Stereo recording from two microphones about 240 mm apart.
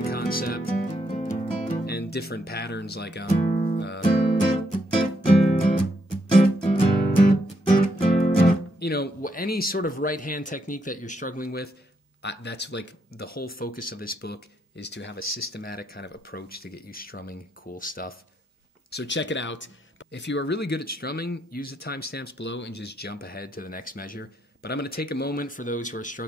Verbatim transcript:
concept and different patterns like um, uh, you know, any sort of right hand technique that you're struggling with. I, that's like the whole focus of this book, is to have a systematic kind of approach to get you strumming cool stuff. So check it out. If you are really good at strumming, use the timestamps below and just jump ahead to the next measure. But I'm going to take a moment for those who are struggling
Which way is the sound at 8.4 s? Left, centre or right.
Left.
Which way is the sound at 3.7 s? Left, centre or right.
Left.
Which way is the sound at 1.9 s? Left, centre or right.
Left.